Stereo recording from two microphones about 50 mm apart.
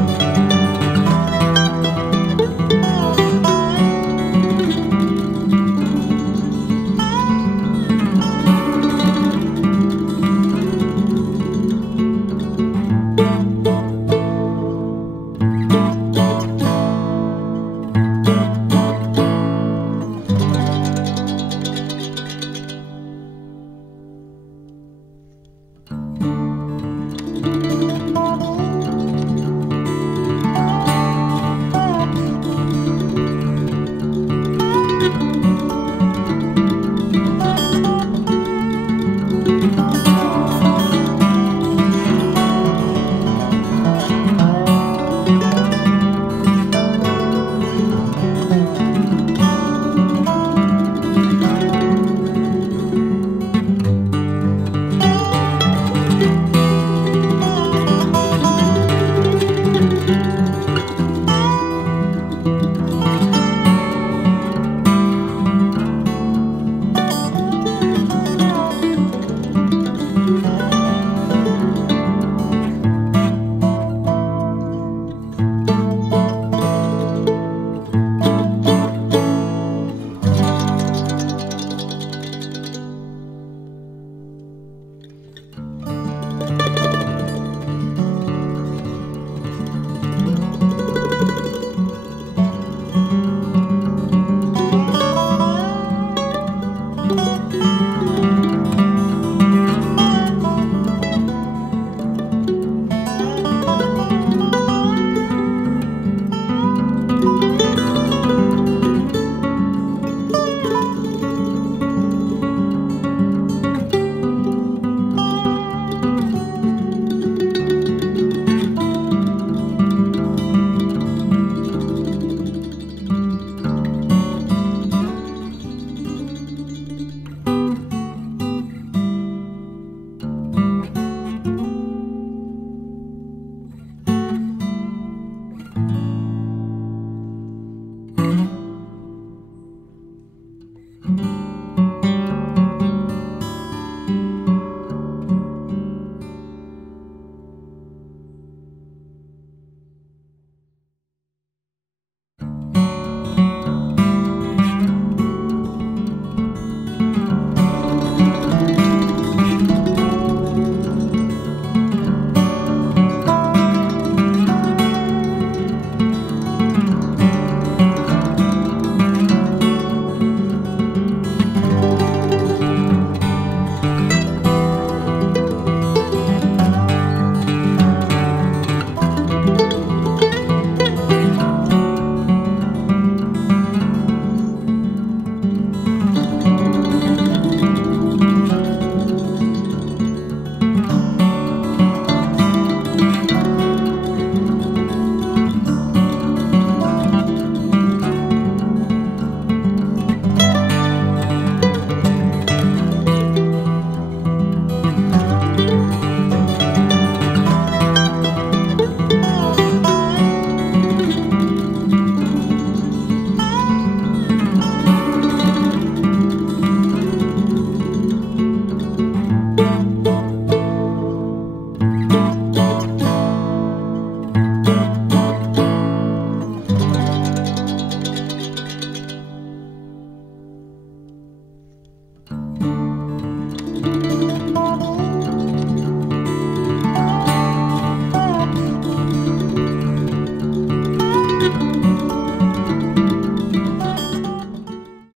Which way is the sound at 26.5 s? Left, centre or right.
Centre.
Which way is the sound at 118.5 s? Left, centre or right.
Right.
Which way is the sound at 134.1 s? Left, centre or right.
Right.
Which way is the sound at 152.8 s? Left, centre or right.
Right.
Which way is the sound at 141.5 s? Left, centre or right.
Right.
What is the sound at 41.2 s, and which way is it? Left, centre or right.
Music, right.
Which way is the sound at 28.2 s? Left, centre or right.
Right.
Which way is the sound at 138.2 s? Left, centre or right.
Right.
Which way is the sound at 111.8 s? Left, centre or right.
Right.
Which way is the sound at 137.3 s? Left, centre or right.
Centre.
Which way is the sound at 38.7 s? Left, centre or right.
Right.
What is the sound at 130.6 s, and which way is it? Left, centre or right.
Music, right.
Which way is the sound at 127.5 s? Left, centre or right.
Right.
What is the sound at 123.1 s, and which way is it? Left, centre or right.
Music, right.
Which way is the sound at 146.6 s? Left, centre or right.
Centre.